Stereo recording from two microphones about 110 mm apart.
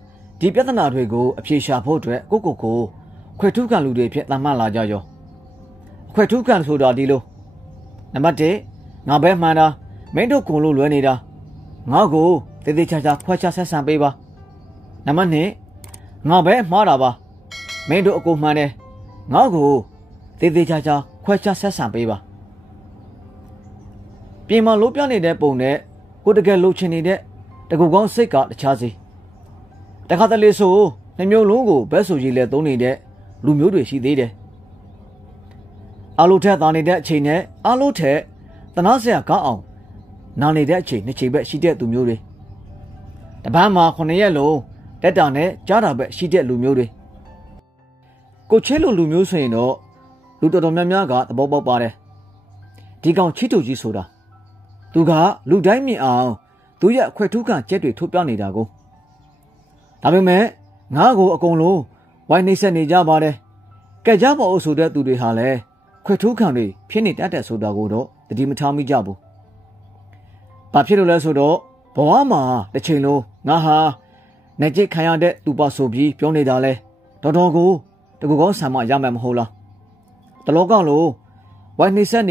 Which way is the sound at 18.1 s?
10° right (ahead or behind).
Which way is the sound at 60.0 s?
20° right (ahead or behind).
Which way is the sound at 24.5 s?
15° right (ahead or behind).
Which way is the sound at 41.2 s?
15° right (ahead or behind).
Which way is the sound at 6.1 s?
15° right (ahead or behind).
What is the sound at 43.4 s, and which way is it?
Speech, 10° right (ahead or behind).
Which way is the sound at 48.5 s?
20° right (ahead or behind).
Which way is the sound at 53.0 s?
20° right (ahead or behind).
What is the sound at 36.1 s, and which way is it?
A man's voice, 15° right (ahead or behind).